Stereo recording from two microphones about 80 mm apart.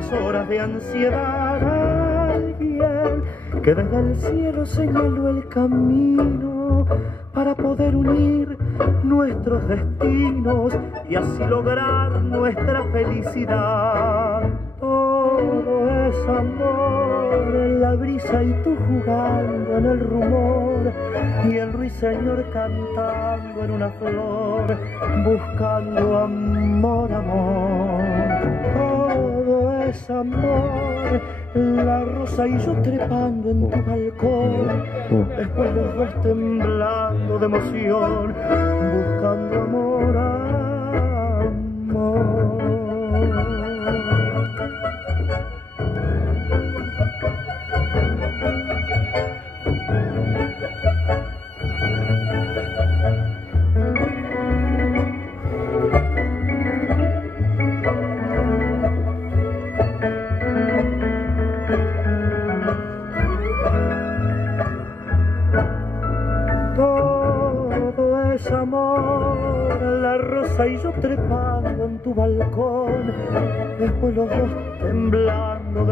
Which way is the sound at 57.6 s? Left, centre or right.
Left.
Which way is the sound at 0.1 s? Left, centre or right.
Centre.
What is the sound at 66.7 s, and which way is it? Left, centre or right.
Music, left.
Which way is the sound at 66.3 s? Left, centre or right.
Left.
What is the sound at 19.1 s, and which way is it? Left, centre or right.
Music, left.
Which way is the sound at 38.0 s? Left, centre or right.
Left.